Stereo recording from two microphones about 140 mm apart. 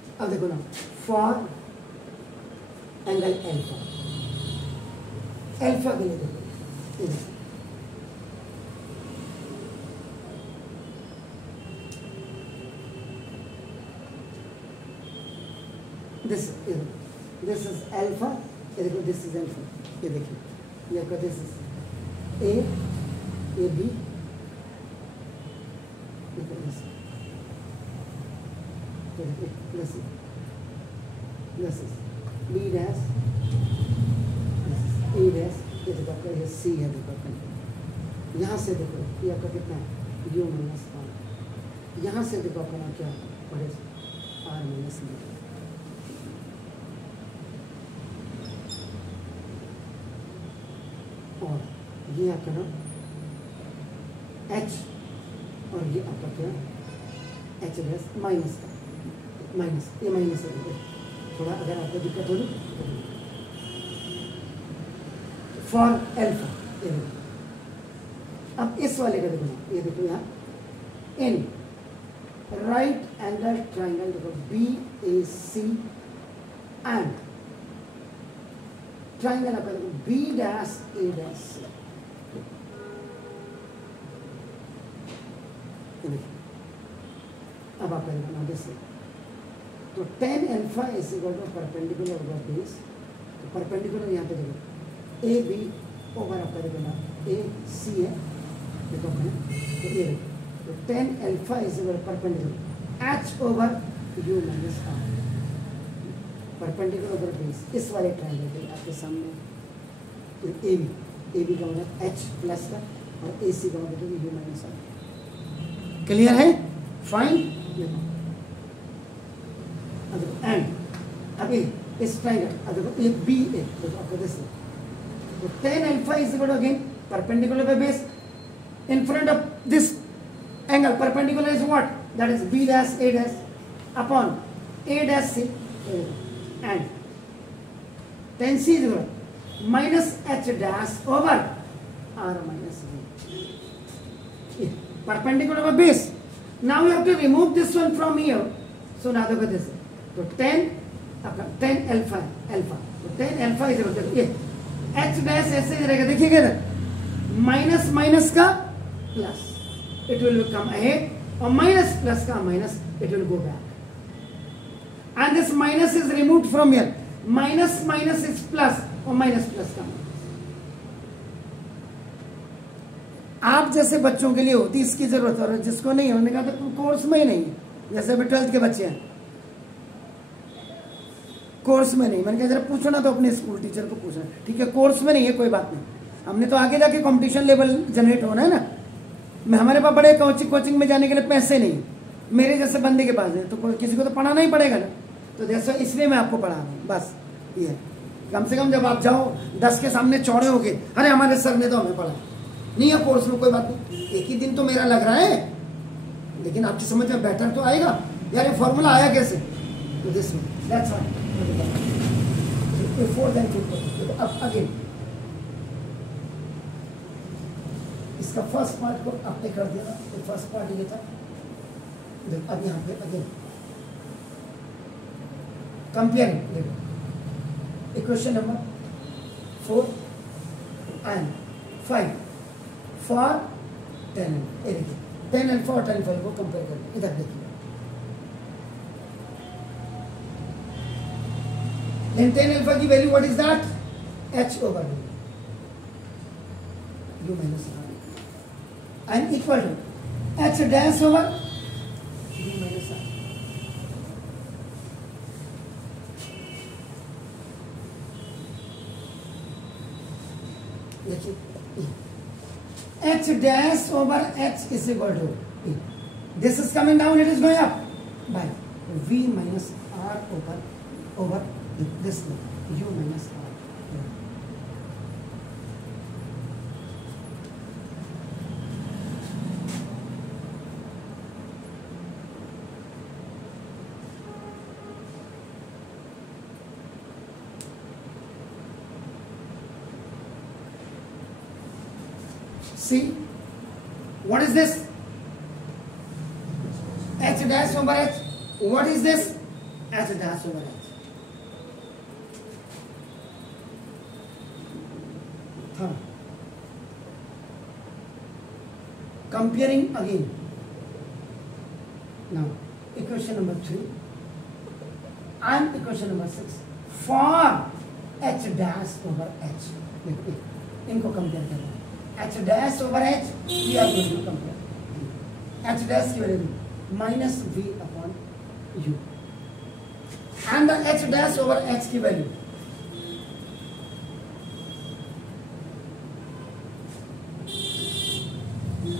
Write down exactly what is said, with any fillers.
अब देखो ना, फॉर एंगल एल्फा, एल्फा के लिए देखो दिस दिस इज एल्फा, ये देखो दिस इज एल्फा, ये देखिए ये this is a A B, this is this is B dash, this is A dash, ये देखो आपका ये C है, देखो आपका यहाँ से देखो ये आपका कितना है U माइनस आर, यहाँ से देखो आपका नाम क्या है आर माइनस बी, और ये आपका नाम H, और ये आपका क्या H डैश माइनस का माइनस, ये माइनस है, थोड़ा अगर आपको दिक्कत हो फॉर एल्फा, ये देखो अब इस वाले का देखो ना, ये देखो यहाँ इन राइट एंगल ट्राइंगल देखो B A C and triangle आपका देखो बी डैश ए डैश सी, अब आपका देखो दिस, तो tan alpha is equal to perpendicular over base, तो परपेंडिकुलर यहाँ पे देखो ए बी ओवर आपका देखो ना ए सी है, देखो अपने तो ये तो tan alpha is equal perpendicular H over you minus are, perpendicular over base इस वाले ट्रायंगल पे आपके सामने ए बी, ए बी का मतलब एच प्लस का और ए सी का मतलब यू माइनस आर, क्लियर है? फाइन। एंड अभी इस ट्रायंगल देखो ये बी ए, देखो आपको दिस, तो tan alpha is equal to again perpendicular by base in front of this angle perpendicular is what, that is b dash a dash upon a dash c, and tan c is equal minus h dash over r minus b, perpendicular over base. Now you have to remove this one from here, so now look at this, so tan tan alpha alpha so tan alpha is equal to ये h dash ऐसे रहेगा, देखिएगा इधर minus minus का plus, it will come ahead, और minus plus का minus, it will go back, and this minus is removed from here, minus minus is plus और minus plus का माइनस। आप जैसे बच्चों के लिए होती इसकी जरूरत, और जिसको नहीं होने का तो कोर्स में ही नहीं, जैसे अभी ट्वेल्थ के बच्चे हैं कोर्स में नहीं। मैंने कहा जरा पूछना तो अपने स्कूल टीचर को पूछना। ठीक है, कोर्स में नहीं है, कोई बात नहीं, हमने तो आगे जाके कंपटीशन लेवल जनरेट होना है ना। मैं हमारे पास बड़े कोचिंग कोचिंग में जाने के लिए पैसे नहीं, मेरे जैसे बंदे के पास है, तो किसी को तो पढ़ाना ही पड़ेगा ना। तो जैसे इसलिए मैं आपको पढ़ा रहा हूँ, बस ये कम से कम जब आप जाओ दस के सामने चौड़े हो गए, अरे हमारे सर ने तो हमें पढ़ा नहीं है कोर्स में, कोई बात नहीं, एक ही दिन तो मेरा लग रहा है, लेकिन आपकी समझ में बेटर तो आएगा यार, ये फॉर्मूला आया कैसे। तो this that's why four then to. अब अगेन इसका फर्स्ट पार्ट को आपने कर दिया, तो फर्स्ट पार्ट ये था। अब यहाँ पे अगेन कंपेयरिंग, देखो equation number four and five for ten and, ये देखिए ten and for ten five को कंपेयर करते, इधर देखिए then tan alpha की value what is that, h over u, u minus r and equal to h dash over u minus r। देखिए h dash over h is equal to e, this is coming down, it is going up by v minus r over over this u minus r। See what is this, h dash over h, what is this, h dash over h। हाँ, comparing again now equation number three and equation number six for h dash over h, इनको compare करना, h dash over h we are going to compare, h dash की value minus v upon u and the h dash over h की value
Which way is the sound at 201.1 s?
15° left (ahead or behind).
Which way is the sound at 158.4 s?
20° right (ahead or behind).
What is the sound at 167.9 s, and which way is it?
A woman's voice, 10° right (ahead or behind).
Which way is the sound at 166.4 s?
15° right (ahead or behind).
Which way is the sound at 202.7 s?
35° left (ahead or behind).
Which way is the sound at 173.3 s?
15° right (ahead or behind).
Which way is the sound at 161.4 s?
5° right (ahead or behind).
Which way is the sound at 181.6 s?
20° right (ahead or behind).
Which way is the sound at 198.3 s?
10° right (ahead or behind).